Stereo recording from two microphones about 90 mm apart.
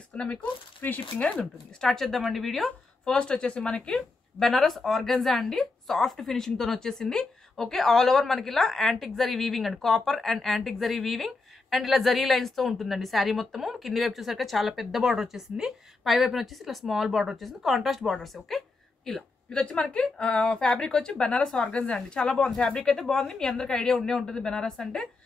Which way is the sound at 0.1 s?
15° left (ahead or behind).